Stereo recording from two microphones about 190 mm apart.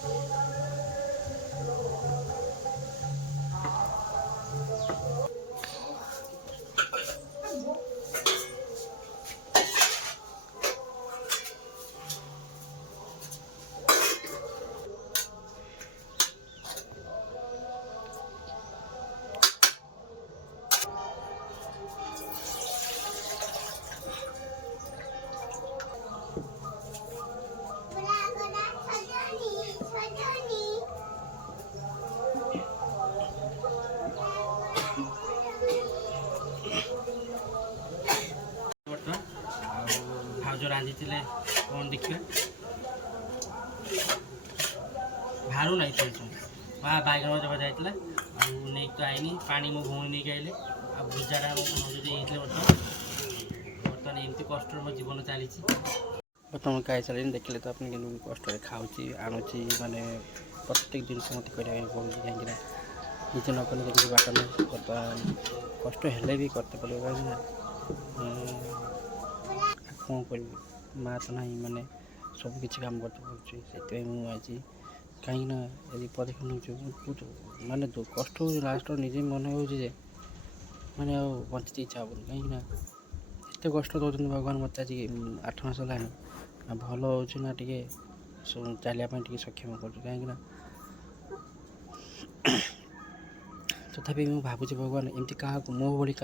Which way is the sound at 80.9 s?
Centre (ahead or behind).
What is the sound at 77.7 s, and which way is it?
Speech, centre (ahead or behind).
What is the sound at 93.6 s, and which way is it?
Speech, 5° left (ahead or behind).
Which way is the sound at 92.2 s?
5° left (ahead or behind).